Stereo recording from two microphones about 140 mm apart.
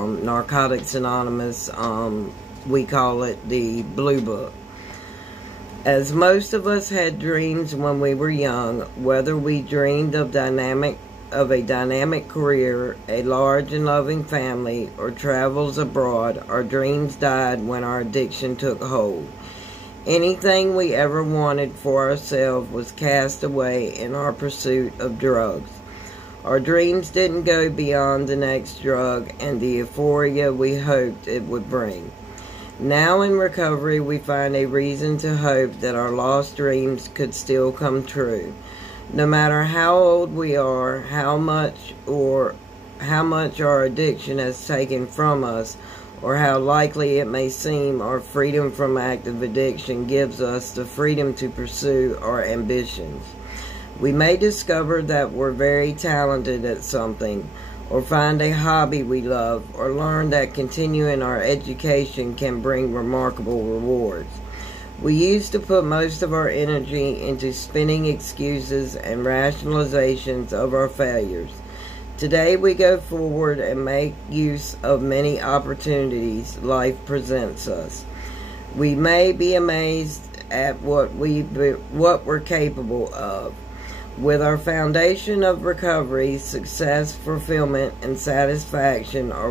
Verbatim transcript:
Um, Narcotics Anonymous, um, we call it the Blue Book. As most of us had dreams when we were young, whether we dreamed of dynamic of a dynamic career, a large and loving family, or travels abroad, our dreams died when our addiction took hold. Anything we ever wanted for ourselves was cast away in our pursuit of drugs. Our dreams didn't go beyond the next drug and the euphoria we hoped it would bring. Now in recovery, we find a reason to hope that our lost dreams could still come true. No matter how old we are, how much or how much our addiction has taken from us, or how likely it may seem, our freedom from active addiction gives us the freedom to pursue our ambitions. We may discover that we're very talented at something, or find a hobby we love, or learn that continuing our education can bring remarkable rewards. We used to put most of our energy into spinning excuses and rationalizations of our failures. Today we go forward and make use of many opportunities life presents us. We may be amazed at what, we, what we're capable of. With our foundation of recovery, success, fulfillment, and satisfaction are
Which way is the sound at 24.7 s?
45° left (ahead or behind).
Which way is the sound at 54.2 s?
15° left (ahead or behind).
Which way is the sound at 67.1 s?
50° left (ahead or behind).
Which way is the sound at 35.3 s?
15° left (ahead or behind).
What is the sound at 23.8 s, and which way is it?
Speech, 45° left (ahead or behind).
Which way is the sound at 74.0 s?
50° left (ahead or behind).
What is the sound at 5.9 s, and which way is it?
Speech, 15° left (ahead or behind).